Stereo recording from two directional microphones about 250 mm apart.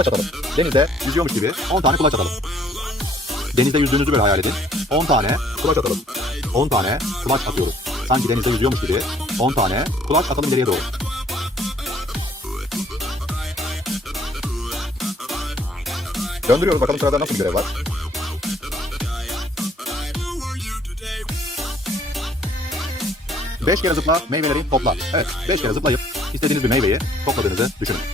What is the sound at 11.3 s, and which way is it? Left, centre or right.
Music, centre.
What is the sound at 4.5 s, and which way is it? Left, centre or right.
Speech, centre.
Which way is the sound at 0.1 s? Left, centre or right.
Centre.